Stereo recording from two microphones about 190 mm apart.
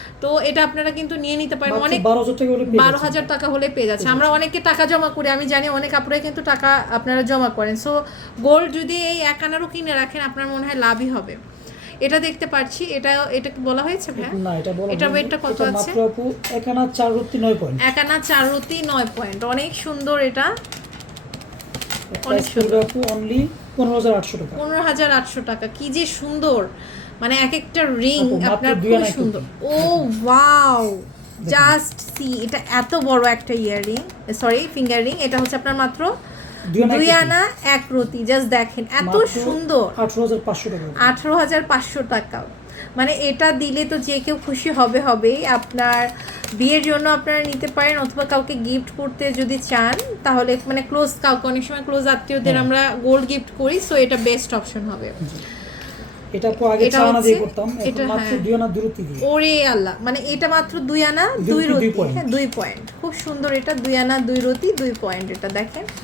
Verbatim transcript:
তো এটা আপনারা কিন্তু নিয়ে নিতে পারেন, অনেক বারো হাজার টাকা হলে পেয়ে যাচ্ছে। আমরা অনেকে টাকা জমা করি, আমি জানি অনেক আপুরাই কিন্তু টাকা আপনারা জমা করেন। সো গোল্ড যদি এই এক আনারও কিনে রাখেন আপনার মনে হয় লাভই হবে। এটা দেখতে পাচ্ছি, এটা এটা বলা হয়েছে ভাই না, এটা বলা এটা ওয়েটটা কত আছে? মাত্র আপু এক আনা চার রতি নয় পয়েন্ট, এক আনা চার রতি নয় পয়েন্ট, অনেক সুন্দর। এটা অনেক সুন্দর আপু, অনলি পনেরো হাজার আটশো টাকা, পনেরো হাজার আটশো টাকা। কি যে সুন্দর, মানে এক একটা রিং আপনার খুব সুন্দর। ও ওয়াও, জাস্ট সি, এটা এত বড় একটা ইয়াররিং, সরি ফিঙ্গার রিং। এটা হচ্ছে আপনার মাত্র দুই আনা এক রতি। জাস্ট দেখেন এত সুন্দর, আঠারো হাজার পাঁচশো টাকা, আঠারো হাজার পাঁচশো টাকা। মানে এটা দিলে তো যে কেউ খুশি হবে হবে। আপনার বিয়ের জন্য আপনারা নিতে পারেন, অথবা কাউকে গিফট করতে যদি চান তাহলে, মানে ক্লোজ কাউকে, অনেক সময় ক্লোজ আত্মীয়দের আমরা গোল্ড গিফট করি, সো এটা বেস্ট অপশন হবে। এটা তো আগে চার আনা দিয়ে করতাম, এখন মাত্র দুই আনা দুই রতি দিয়ে। ওরে আল্লাহ, মানে এটা মাত্র দুই আনা দুই রতি, হ্যাঁ দুই পয়েন্ট, খুব সুন্দর। এটা দুই আনা দুই রতি দুই পয়েন্ট, এটা দেখেন।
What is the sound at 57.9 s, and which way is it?
A woman's voice, 30° left (ahead or behind).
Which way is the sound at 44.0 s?
10° left (ahead or behind).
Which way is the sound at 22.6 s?
10° left (ahead or behind).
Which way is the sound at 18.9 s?
25° left (ahead or behind).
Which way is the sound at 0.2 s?
35° left (ahead or behind).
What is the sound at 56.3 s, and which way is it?
A woman's voice, 35° right (ahead or behind).